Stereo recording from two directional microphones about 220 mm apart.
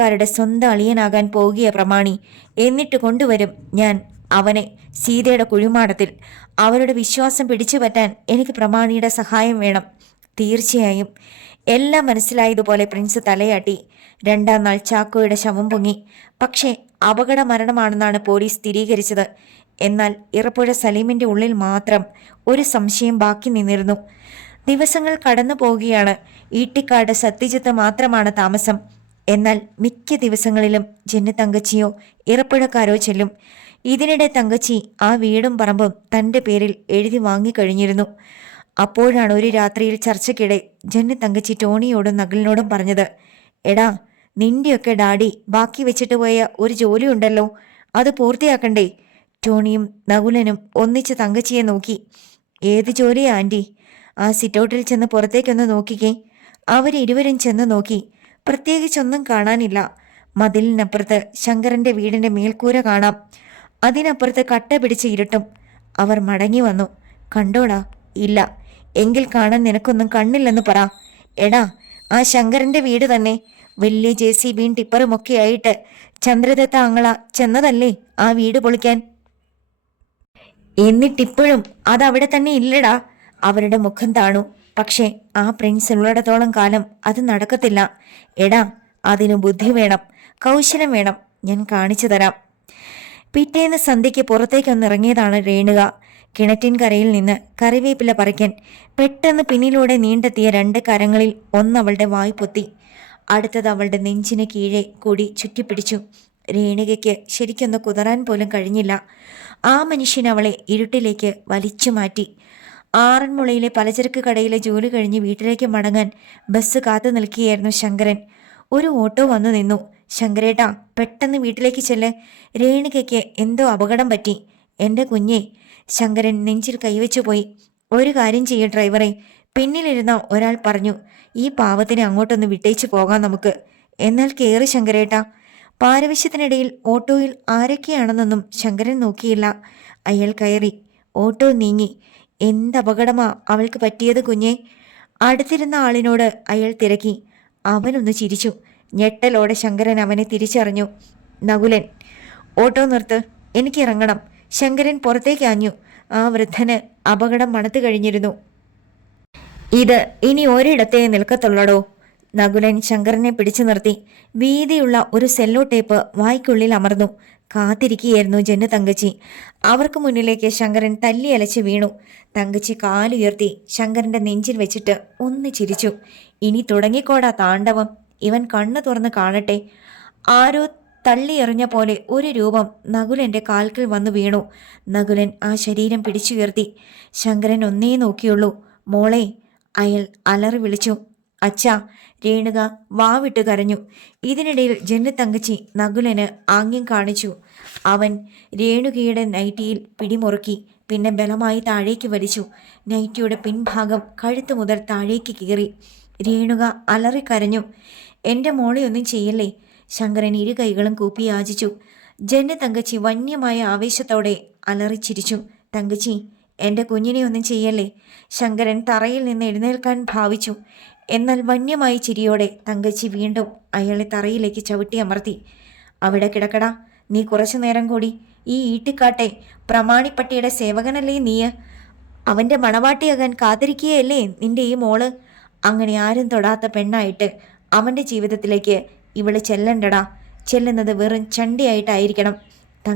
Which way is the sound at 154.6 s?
45° right (ahead or behind).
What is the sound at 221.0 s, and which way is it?
A woman's voice, 45° right (ahead or behind).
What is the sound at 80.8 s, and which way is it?
Speech, 40° right (ahead or behind).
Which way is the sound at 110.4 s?
50° right (ahead or behind).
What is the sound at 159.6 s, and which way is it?
A woman's voice, 40° right (ahead or behind).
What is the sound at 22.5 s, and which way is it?
A woman's voice, 45° right (ahead or behind).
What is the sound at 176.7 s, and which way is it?
A woman's voice, 45° right (ahead or behind).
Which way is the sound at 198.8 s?
45° right (ahead or behind).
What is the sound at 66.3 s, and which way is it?
A woman's voice, 45° right (ahead or behind).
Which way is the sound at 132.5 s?
50° right (ahead or behind).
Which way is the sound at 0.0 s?
50° right (ahead or behind).